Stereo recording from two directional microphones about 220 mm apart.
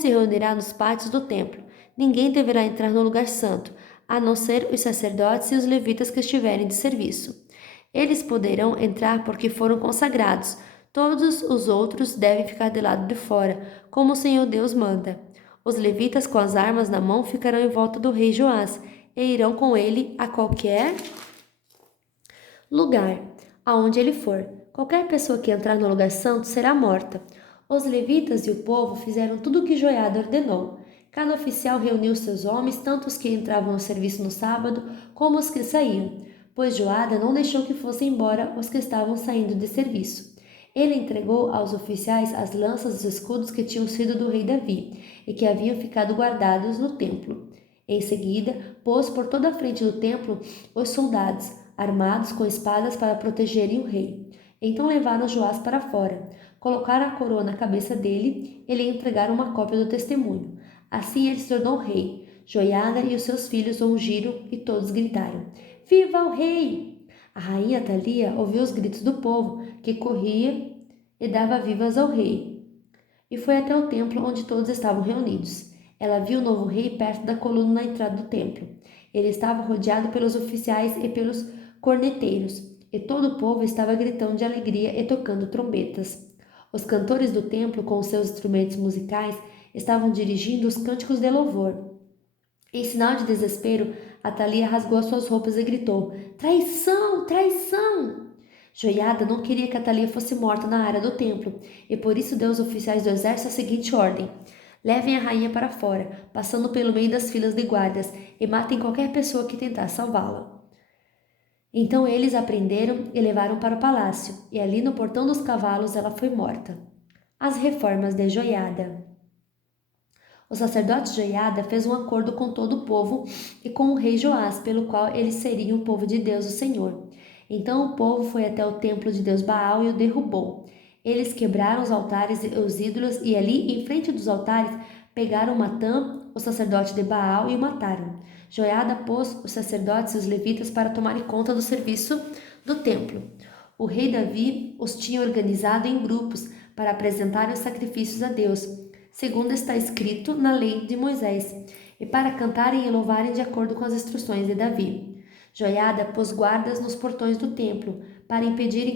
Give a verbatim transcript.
se reunirá nos pátios do templo. Ninguém deverá entrar no lugar santo, a não ser os sacerdotes e os levitas que estiverem de serviço. Eles poderão entrar porque foram consagrados. Todos os outros devem ficar do lado de fora, como o Senhor Deus manda. Os levitas com as armas na mão ficarão em volta do rei Joás e irão com ele a qualquer lugar, aonde ele for. Qualquer pessoa que entrar no lugar santo será morta. Os levitas e o povo fizeram tudo o que Joiada ordenou. Cada oficial reuniu seus homens, tanto os que entravam no serviço no sábado, como os que saíam, pois Joiada não deixou que fossem embora os que estavam saindo de serviço. Ele entregou aos oficiais as lanças e os escudos que tinham sido do rei Davi e que haviam ficado guardados no templo. Em seguida, pôs por toda a frente do templo os soldados, armados com espadas para protegerem o rei. Então levaram Joás para fora, colocaram a coroa na cabeça dele e lhe entregaram uma cópia do testemunho. Assim ele se tornou rei. Joiada e os seus filhos o ungiram e todos gritaram: Viva o rei! A rainha Atalia ouviu os gritos do povo, que corria e dava vivas ao rei, e foi até o templo onde todos estavam reunidos. Ela viu o novo rei perto da coluna na entrada do templo. Ele estava rodeado pelos oficiais e pelos corneteiros, e todo o povo estava gritando de alegria e tocando trombetas. Os cantores do templo, com seus instrumentos musicais, estavam dirigindo os cânticos de louvor. Em sinal de desespero, Atalia rasgou as suas roupas e gritou: Traição! Traição! Joiada não queria que Atalia fosse morta na área do templo, e por isso deu aos oficiais do exército a seguinte ordem: Levem a rainha para fora, passando pelo meio das filas de guardas, e matem qualquer pessoa que tentar salvá-la. Então eles a prenderam e levaram para o palácio, e ali no portão dos cavalos ela foi morta. As reformas de Joiada. O sacerdote Joiada fez um acordo com todo o povo e com o rei Joás, pelo qual eles seriam o povo de Deus, o Senhor. Então o povo foi até o templo de Deus Baal e o derrubou. Eles quebraram os altares e os ídolos e ali, em frente dos altares, pegaram Matã, o sacerdote de Baal, e o mataram. Joiada pôs os sacerdotes e os levitas para tomarem conta do serviço do templo. O rei Davi os tinha organizado em grupos para apresentarem os sacrifícios a Deus, segundo está escrito na lei de Moisés, e para cantarem e louvarem de acordo com as instruções de Davi. Joiada pôs guardas nos portões do templo, para impedirem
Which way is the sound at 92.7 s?
40° left (ahead or behind).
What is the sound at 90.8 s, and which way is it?
A woman's voice, 40° left (ahead or behind).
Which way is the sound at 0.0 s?
35° left (ahead or behind).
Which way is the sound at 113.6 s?
45° left (ahead or behind).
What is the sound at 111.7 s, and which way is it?
A woman's voice, 45° left (ahead or behind).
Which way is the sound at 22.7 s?
50° left (ahead or behind).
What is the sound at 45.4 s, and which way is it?
A woman's voice, 45° left (ahead or behind).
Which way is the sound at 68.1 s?
40° left (ahead or behind).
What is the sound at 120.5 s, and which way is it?
A woman's voice, 45° left (ahead or behind).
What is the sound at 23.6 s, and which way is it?
A woman's voice, 45° left (ahead or behind).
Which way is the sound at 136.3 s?
45° left (ahead or behind).